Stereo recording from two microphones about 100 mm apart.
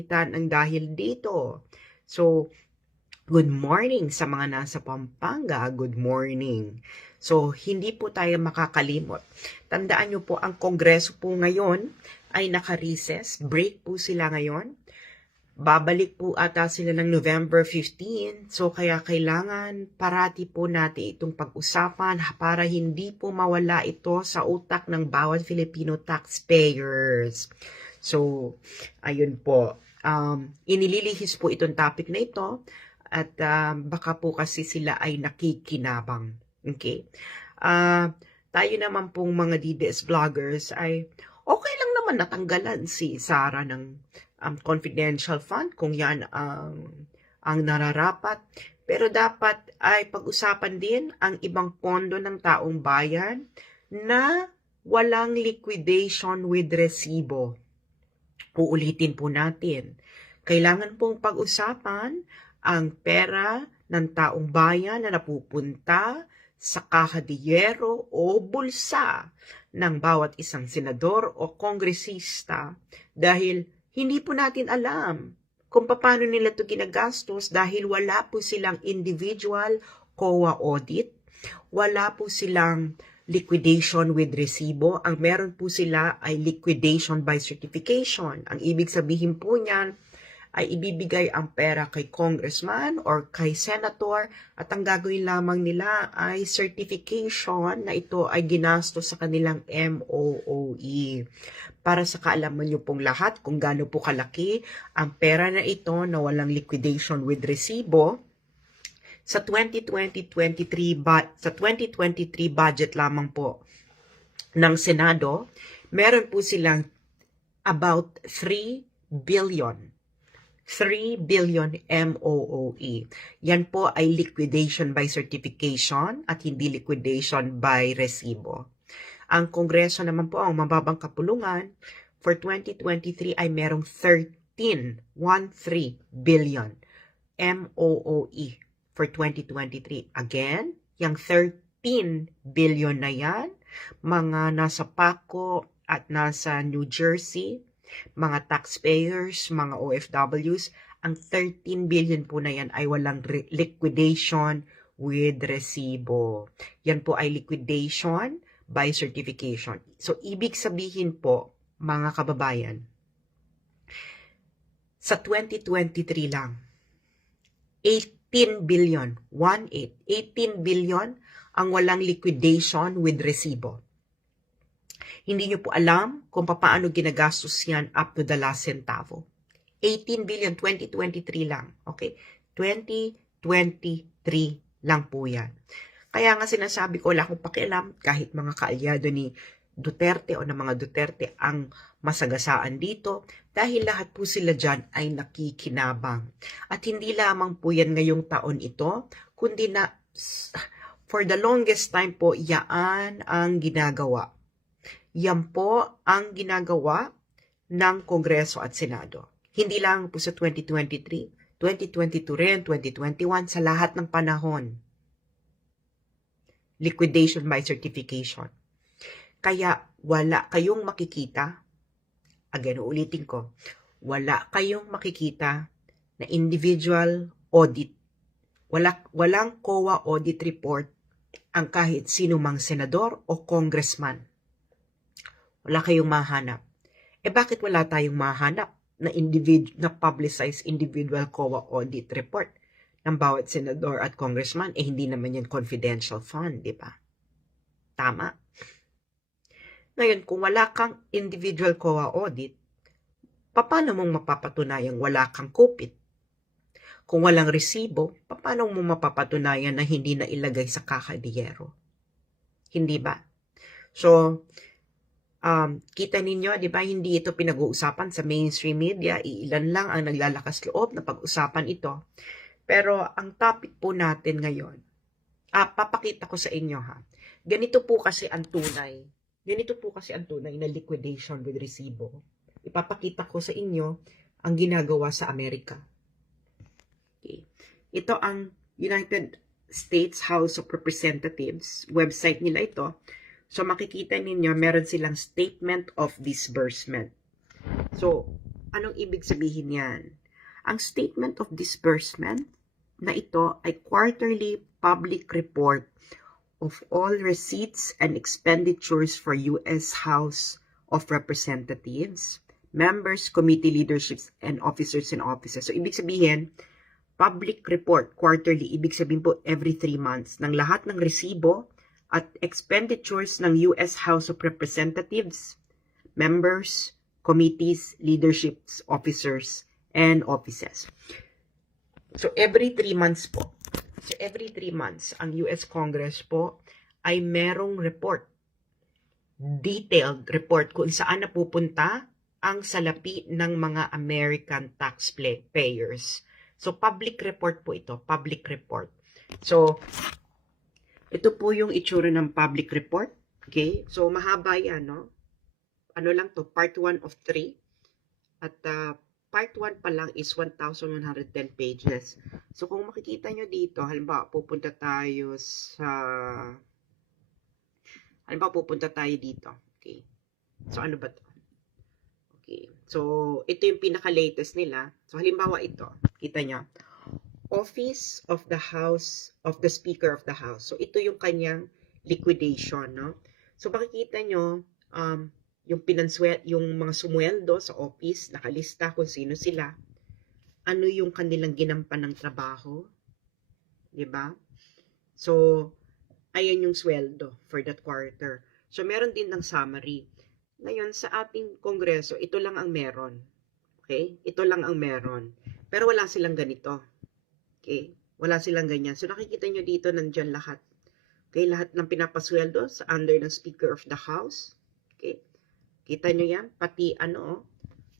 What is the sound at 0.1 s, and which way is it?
Speech, centre (ahead or behind).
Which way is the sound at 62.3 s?
Centre (ahead or behind).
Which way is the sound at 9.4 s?
Centre (ahead or behind).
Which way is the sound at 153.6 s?
Centre (ahead or behind).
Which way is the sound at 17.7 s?
5° right (ahead or behind).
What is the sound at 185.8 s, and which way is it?
A woman's voice, centre (ahead or behind).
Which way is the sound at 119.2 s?
15° right (ahead or behind).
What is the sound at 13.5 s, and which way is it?
Speech, 10° right (ahead or behind).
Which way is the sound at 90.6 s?
15° right (ahead or behind).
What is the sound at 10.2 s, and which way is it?
Speech, centre (ahead or behind).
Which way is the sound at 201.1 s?
5° right (ahead or behind).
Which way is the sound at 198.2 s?
15° right (ahead or behind).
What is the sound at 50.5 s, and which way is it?
Speech, 15° right (ahead or behind).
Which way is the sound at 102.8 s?
15° right (ahead or behind).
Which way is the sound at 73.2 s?
15° right (ahead or behind).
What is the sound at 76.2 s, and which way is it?
Speech, 15° right (ahead or behind).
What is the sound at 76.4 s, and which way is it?
Speech, 5° right (ahead or behind).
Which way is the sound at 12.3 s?
5° right (ahead or behind).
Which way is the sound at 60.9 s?
15° right (ahead or behind).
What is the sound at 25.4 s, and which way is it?
Speech, 5° right (ahead or behind).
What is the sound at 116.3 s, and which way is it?
Speech, 10° right (ahead or behind).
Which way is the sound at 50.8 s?
Centre (ahead or behind).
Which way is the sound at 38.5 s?
Centre (ahead or behind).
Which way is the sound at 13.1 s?
25° right (ahead or behind).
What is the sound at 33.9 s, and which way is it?
Speech, 5° right (ahead or behind).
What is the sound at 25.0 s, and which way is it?
Speech, 20° right (ahead or behind).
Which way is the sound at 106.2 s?
20° right (ahead or behind).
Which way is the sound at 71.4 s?
15° right (ahead or behind).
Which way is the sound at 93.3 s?
Centre (ahead or behind).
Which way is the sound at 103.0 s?
Centre (ahead or behind).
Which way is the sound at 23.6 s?
5° right (ahead or behind).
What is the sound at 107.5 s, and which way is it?
Speech, 10° right (ahead or behind).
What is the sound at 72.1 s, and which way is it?
Speech, centre (ahead or behind).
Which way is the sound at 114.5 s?
25° right (ahead or behind).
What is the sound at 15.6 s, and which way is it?
Speech, 5° right (ahead or behind).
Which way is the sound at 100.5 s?
Centre (ahead or behind).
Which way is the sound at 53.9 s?
25° right (ahead or behind).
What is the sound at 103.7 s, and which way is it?
Speech, 15° right (ahead or behind).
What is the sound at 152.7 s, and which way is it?
Speech, 15° right (ahead or behind).